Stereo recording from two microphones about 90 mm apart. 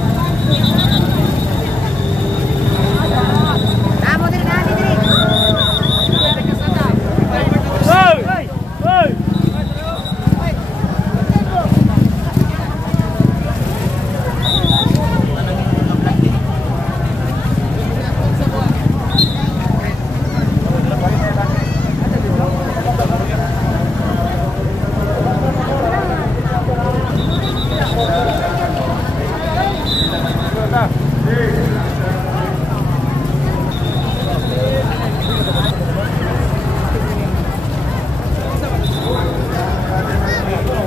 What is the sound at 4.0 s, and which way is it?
Vehicle, centre (ahead or behind).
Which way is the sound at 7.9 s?
10° right (ahead or behind).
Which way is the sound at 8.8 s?
20° right (ahead or behind).